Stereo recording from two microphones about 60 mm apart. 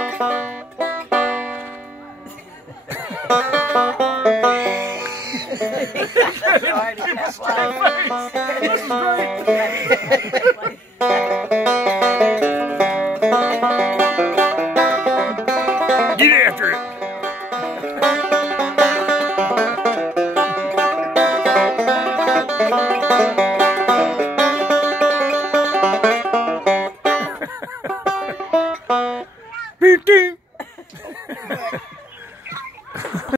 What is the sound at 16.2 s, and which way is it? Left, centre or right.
Music, right.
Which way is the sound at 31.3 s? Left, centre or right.
Right.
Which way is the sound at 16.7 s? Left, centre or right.
Right.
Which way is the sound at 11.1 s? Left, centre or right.
Right.